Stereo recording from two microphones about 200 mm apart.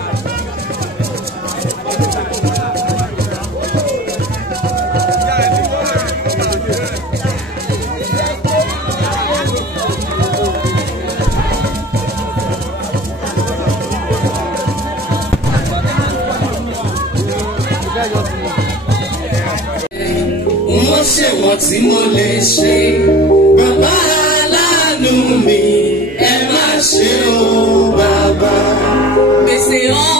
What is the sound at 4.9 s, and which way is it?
Music, 55° right (ahead or behind).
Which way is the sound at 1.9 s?
50° right (ahead or behind).